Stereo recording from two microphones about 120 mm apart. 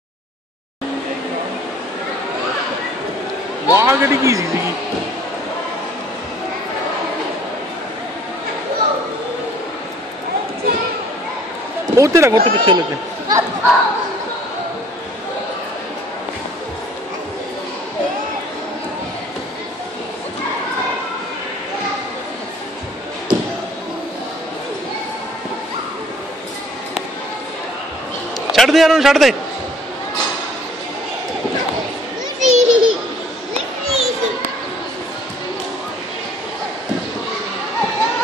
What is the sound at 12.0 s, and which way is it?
Speech, 25° right (ahead or behind).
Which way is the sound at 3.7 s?
20° right (ahead or behind).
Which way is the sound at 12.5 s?
40° right (ahead or behind).